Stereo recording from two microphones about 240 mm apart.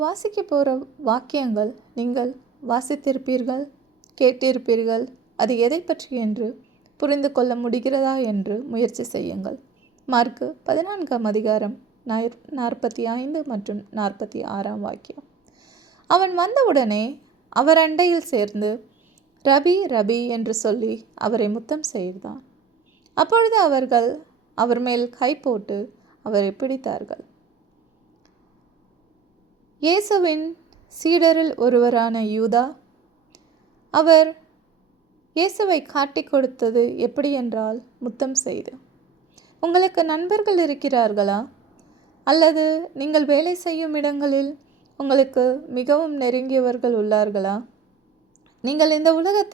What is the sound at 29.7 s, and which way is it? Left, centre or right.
A woman's voice, centre.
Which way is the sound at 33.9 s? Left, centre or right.
Centre.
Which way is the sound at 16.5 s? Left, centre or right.
Centre.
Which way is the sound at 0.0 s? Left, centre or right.
Centre.